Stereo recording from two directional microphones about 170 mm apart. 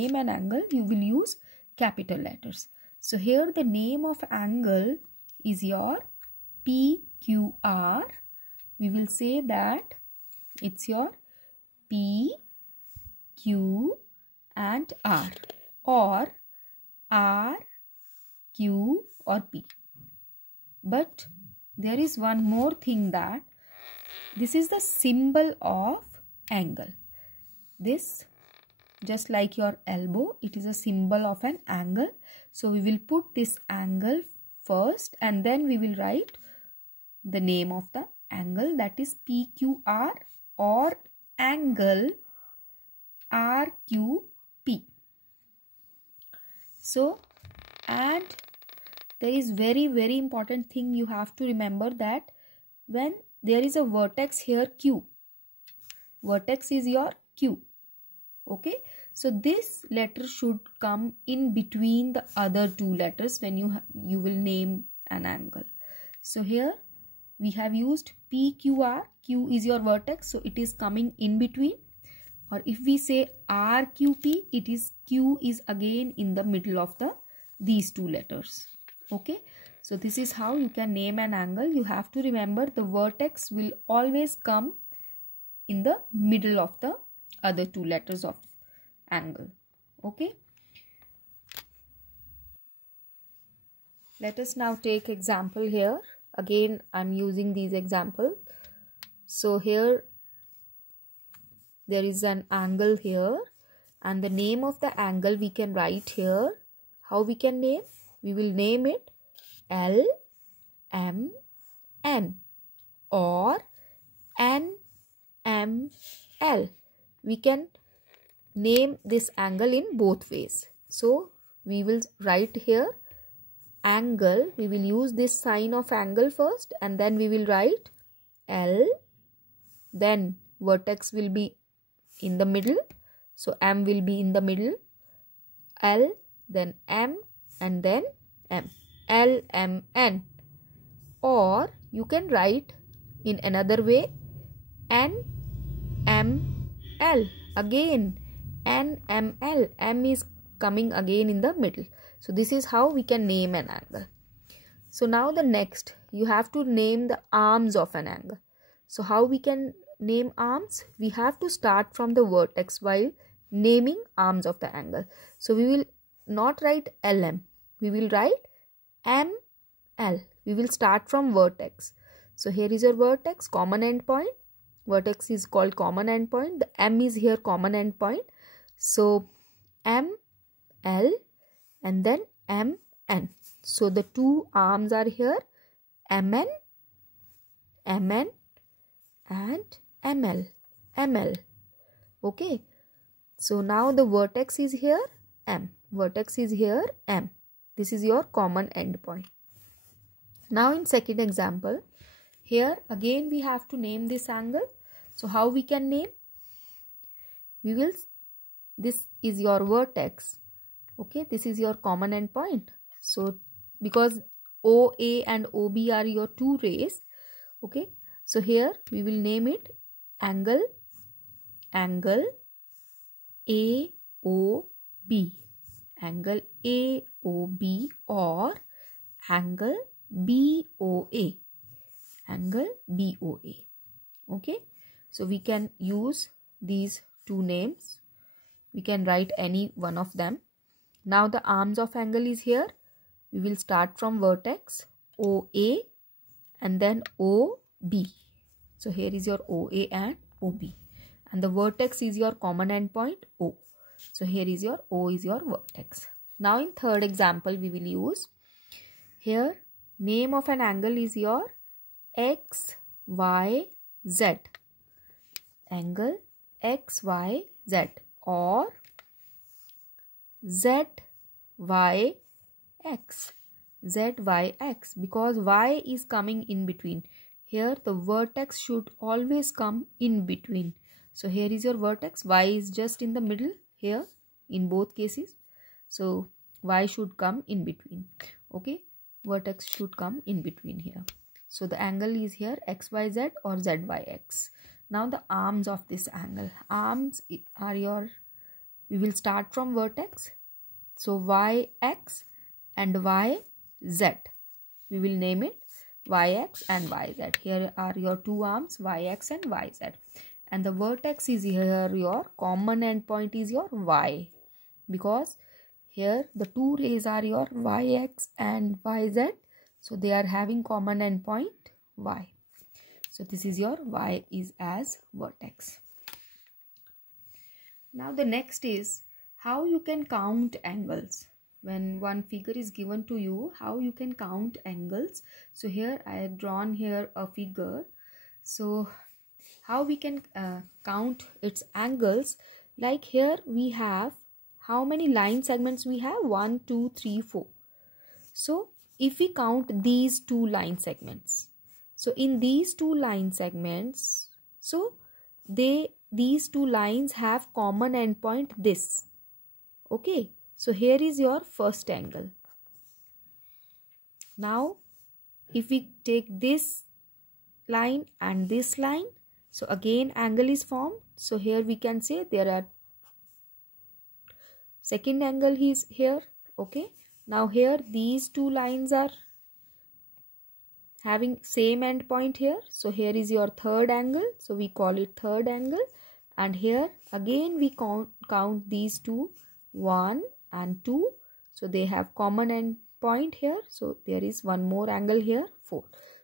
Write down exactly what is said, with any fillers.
name an angle, you will use capital letters. So here the name of angle is your P Q R. We will say that it's your P, Q and R, or R, Q or P. But there is one more thing, that this is the symbol of angle. This, just like your elbow, it is a symbol of an angle. So we will put this angle first and then we will write the name of the angle, that is P Q R or angle R Q P. So, and there is very very important thing you have to remember, that when there is a vertex here Q, vertex is your Q, okay, so this letter should come in between the other two letters when you you will name an angle. So here we have used P Q R. Q is your vertex, so it is coming in between. Or if we say R Q P, it is Q is again in the middle of the these two letters. Okay, so this is how you can name an angle. You have to remember the vertex will always come in the middle of the other two letters of angle. Okay, let us now take example here. Again, I'm using these examples. So here there is an angle here, and the name of the angle we can write here. How we can name? We will name it L M N or N M L. We can name this angle in both ways. So we will write here angle. We will use this sign of angle first and then we will write L. Then vertex will be in the middle. So M will be in the middle. L, then M and then M. L M N. Or you can write in another way N M L. Again N M L. M is coming again in the middle. So this is how we can name an angle. So now the next, you have to name the arms of an angle. So how we can name arms? We have to start from the vertex while naming arms of the angle. So we will not write L M. We will write M L. We will start from vertex. So here is your vertex, common endpoint. Vertex is called common endpoint. The M is here common endpoint. So M L and then M N. So the two arms are here M N, M N and M L, M L. Okay. So now the vertex is here M. Vertex is here M. This is your common endpoint. Now in second example, here again we have to name this angle. So how we can name? We will, this is your vertex. Okay, this is your common endpoint. So because O A and O B are your two rays, okay, so here we will name it angle, angle A O B, angle A O B or angle B O A, angle B O A. Okay, so we can use these two names. We can write any one of them. Now the arms of angle is here. We will start from vertex O A and then O B. So here is your O A and O B. And the vertex is your common endpoint O. So here is your O is your vertex. Now in third example we will use, here name of an angle is your X Y Z. Angle X Y Z or Z Y X, Z Y X, because Y is coming in between. Here the vertex should always come in between. So here is your vertex, Y is just in the middle here in both cases. So Y should come in between. Okay, vertex should come in between here. So the angle is here X Y Z or Z Y X. Now the arms of this angle. Arms are your, we will start from vertex. So Y X and Y Z. We will name it Y X and Y Z. Here are your two arms Y X and Y Z. And the vertex is here, your common endpoint is your Y. Because here the two rays are your Y X and Y Z. So they are having common endpoint Y. So this is your Y is as vertex. Now the next is how you can count angles. When one figure is given to you, how you can count angles. So here I have drawn here a figure. So how we can uh, count its angles, like here we have how many line segments we have, one, two, three, four. So if we count these two line segments, so in these two line segments, so they these two lines have common endpoint this. Okay, so here is your first angle. Now if we take this line and this line, so again angle is formed. So here we can say there are second angle is here. Okay, now here these two lines are having same endpoint here. So here is your third angle. So we call it third angle. And here again we count, count these two, one and two. So they have common endpoint here. So there is one more angle here, four.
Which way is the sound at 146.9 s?
30° right (ahead or behind).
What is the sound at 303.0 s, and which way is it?
Speech, 30° right (ahead or behind).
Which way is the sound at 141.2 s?
25° right (ahead or behind).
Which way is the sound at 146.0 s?
30° right (ahead or behind).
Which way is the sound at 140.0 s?
30° right (ahead or behind).